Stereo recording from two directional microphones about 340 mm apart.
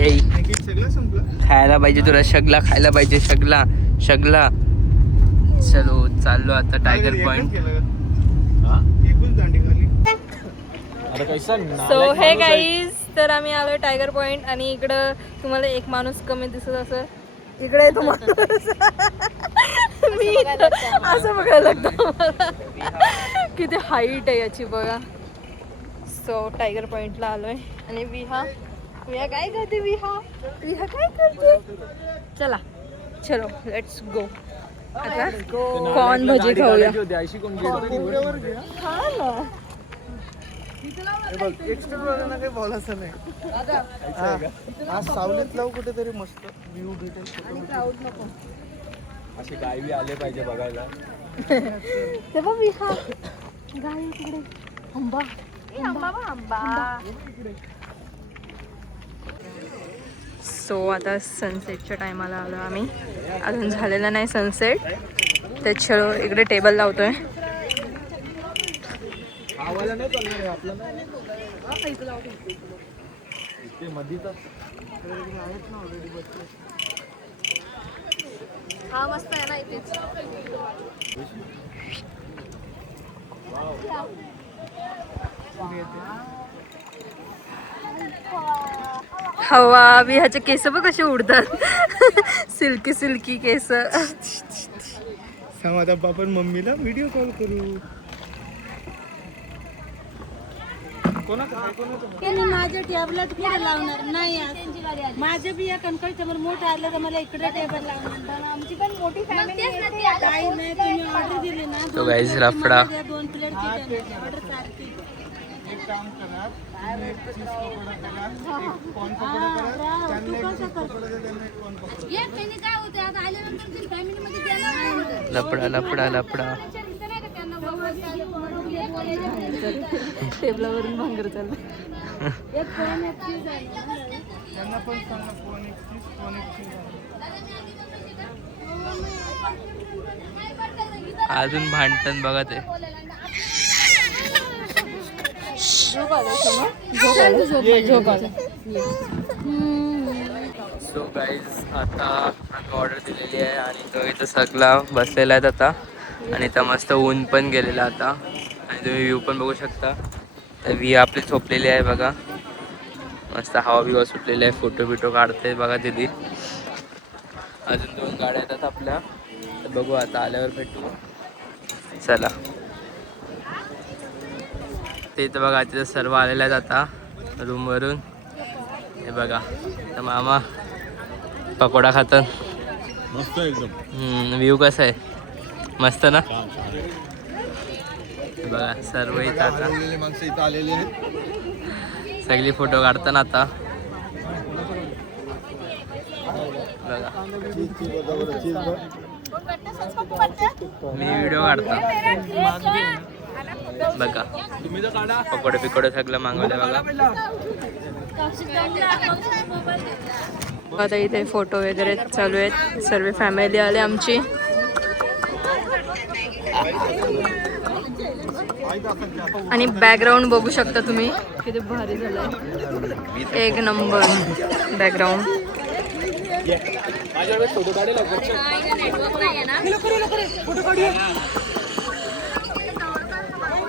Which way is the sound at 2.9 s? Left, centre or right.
Right.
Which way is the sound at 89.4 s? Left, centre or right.
Centre.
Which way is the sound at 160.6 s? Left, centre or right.
Centre.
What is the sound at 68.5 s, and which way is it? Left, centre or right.
Mechanisms, centre.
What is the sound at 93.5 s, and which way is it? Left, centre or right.
Speech, centre.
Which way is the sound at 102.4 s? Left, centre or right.
Centre.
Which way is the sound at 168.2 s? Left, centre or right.
Centre.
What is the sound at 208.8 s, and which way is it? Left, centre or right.
Speech, right.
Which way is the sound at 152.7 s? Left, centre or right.
Centre.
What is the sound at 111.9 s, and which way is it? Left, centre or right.
Speech, centre.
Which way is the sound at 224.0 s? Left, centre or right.
Centre.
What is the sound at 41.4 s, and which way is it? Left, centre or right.
Speech, centre.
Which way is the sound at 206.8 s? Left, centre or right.
Right.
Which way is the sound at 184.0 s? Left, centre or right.
Centre.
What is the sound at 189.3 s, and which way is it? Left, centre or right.
Speech, right.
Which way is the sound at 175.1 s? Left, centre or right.
Centre.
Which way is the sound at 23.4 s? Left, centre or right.
Centre.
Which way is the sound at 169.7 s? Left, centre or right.
Centre.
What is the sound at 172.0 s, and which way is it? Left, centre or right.
Speech, centre.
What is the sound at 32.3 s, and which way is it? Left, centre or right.
Speech, centre.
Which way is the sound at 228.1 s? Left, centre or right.
Right.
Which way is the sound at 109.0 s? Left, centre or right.
Left.